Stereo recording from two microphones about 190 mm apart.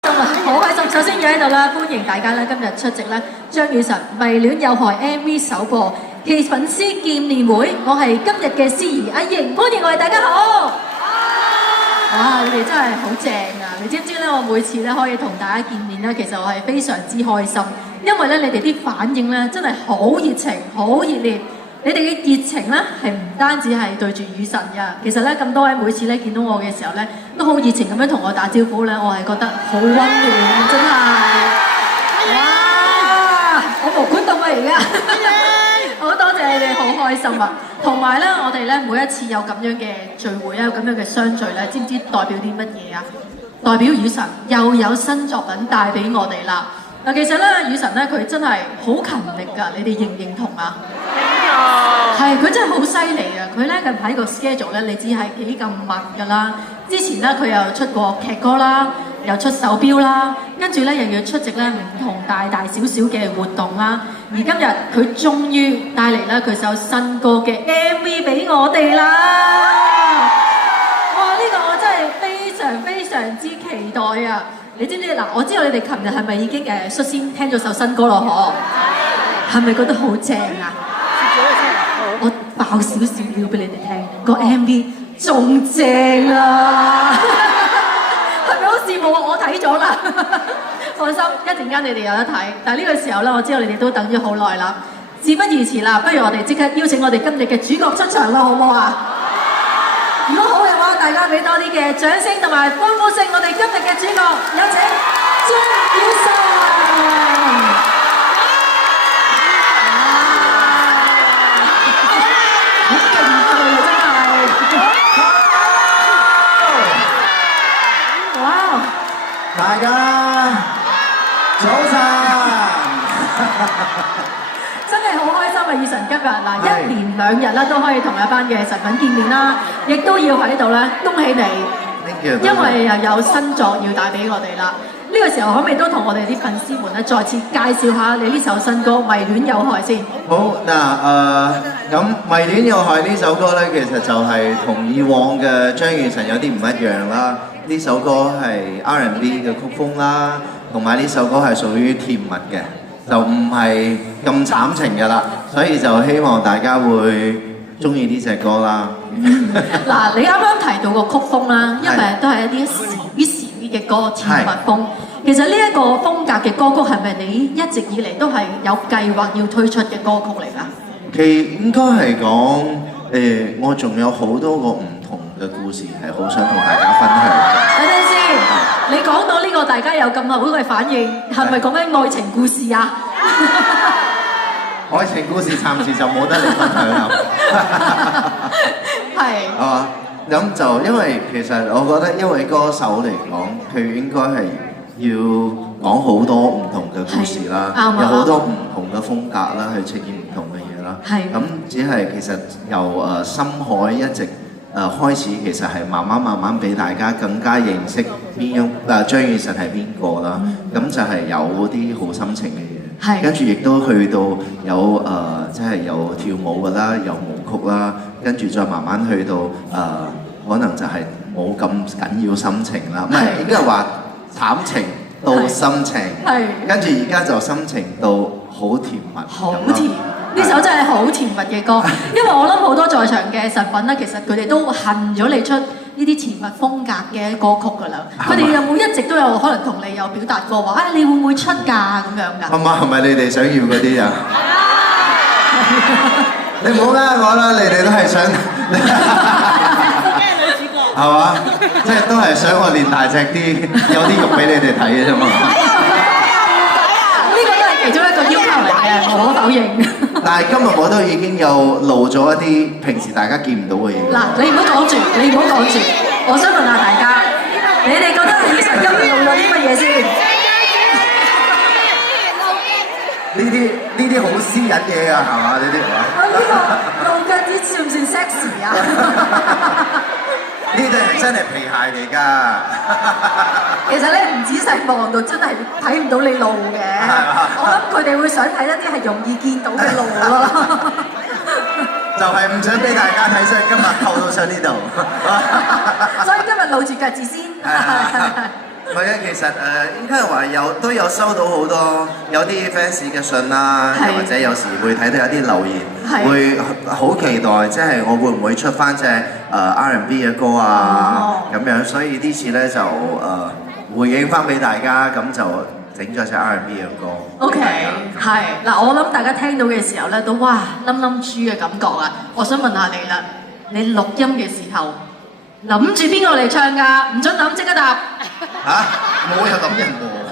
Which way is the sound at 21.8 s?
5° left (ahead or behind).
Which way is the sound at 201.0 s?
Centre (ahead or behind).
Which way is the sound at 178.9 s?
Centre (ahead or behind).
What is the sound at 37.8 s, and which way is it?
A woman's voice, centre (ahead or behind).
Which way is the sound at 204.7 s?
Centre (ahead or behind).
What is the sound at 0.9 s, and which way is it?
A woman's voice, centre (ahead or behind).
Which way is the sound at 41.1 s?
5° left (ahead or behind).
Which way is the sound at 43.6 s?
5° left (ahead or behind).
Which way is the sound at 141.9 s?
5° left (ahead or behind).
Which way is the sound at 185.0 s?
5° left (ahead or behind).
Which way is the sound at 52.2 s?
5° left (ahead or behind).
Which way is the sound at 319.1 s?
Centre (ahead or behind).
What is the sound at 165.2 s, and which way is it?
Speech, centre (ahead or behind).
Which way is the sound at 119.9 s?
10° left (ahead or behind).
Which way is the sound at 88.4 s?
Centre (ahead or behind).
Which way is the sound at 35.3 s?
65° right (ahead or behind).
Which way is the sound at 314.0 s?
Centre (ahead or behind).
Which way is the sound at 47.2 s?
Centre (ahead or behind).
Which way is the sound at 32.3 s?
70° right (ahead or behind).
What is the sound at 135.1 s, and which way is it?
Mantra, 5° left (ahead or behind).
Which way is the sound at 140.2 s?
5° left (ahead or behind).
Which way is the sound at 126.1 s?
10° left (ahead or behind).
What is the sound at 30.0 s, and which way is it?
Speech, 65° right (ahead or behind).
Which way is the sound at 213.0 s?
Centre (ahead or behind).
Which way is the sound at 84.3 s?
5° left (ahead or behind).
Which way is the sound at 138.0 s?
5° left (ahead or behind).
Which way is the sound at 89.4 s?
Centre (ahead or behind).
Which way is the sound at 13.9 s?
Centre (ahead or behind).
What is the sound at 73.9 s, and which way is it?
A woman's voice, centre (ahead or behind).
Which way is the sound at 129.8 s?
5° left (ahead or behind).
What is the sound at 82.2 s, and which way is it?
A woman's voice, centre (ahead or behind).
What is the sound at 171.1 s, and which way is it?
Speech, centre (ahead or behind).